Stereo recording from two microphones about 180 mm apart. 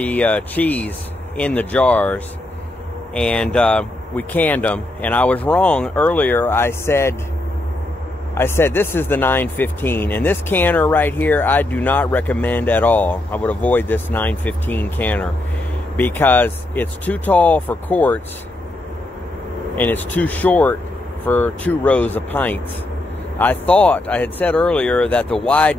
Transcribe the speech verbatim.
the uh, cheese in the jars, and uh, we canned them. And I was wrong earlier. I said I said this is the nine fifteen, and this canner right here I do not recommend at all. I would avoid this nine fifteen canner because it's too tall for quarts and it's too short for two rows of pints. I thought I had said earlier that the wide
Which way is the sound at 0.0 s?
10° left (ahead or behind).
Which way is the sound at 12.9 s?
10° left (ahead or behind).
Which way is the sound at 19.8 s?
10° left (ahead or behind).